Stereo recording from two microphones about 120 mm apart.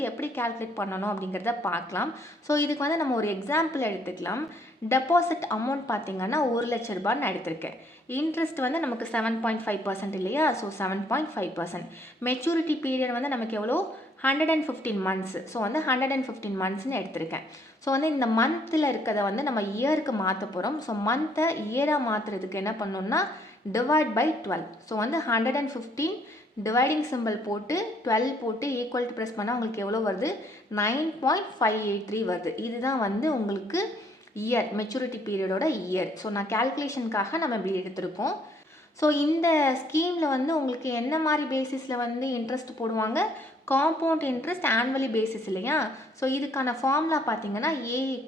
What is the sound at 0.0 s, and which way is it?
A woman's voice, 20° left (ahead or behind).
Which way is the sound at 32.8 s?
25° left (ahead or behind).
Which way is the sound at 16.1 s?
20° left (ahead or behind).